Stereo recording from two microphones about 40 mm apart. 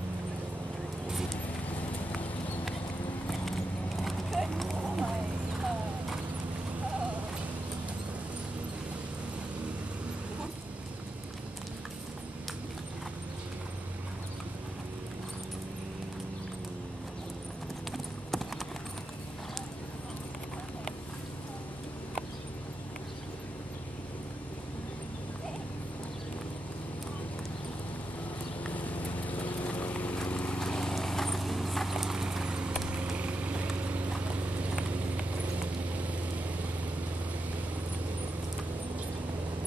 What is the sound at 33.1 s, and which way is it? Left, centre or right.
Vehicle, right.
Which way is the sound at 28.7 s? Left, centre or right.
Left.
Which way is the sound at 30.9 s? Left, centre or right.
Centre.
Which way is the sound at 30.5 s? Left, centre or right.
Centre.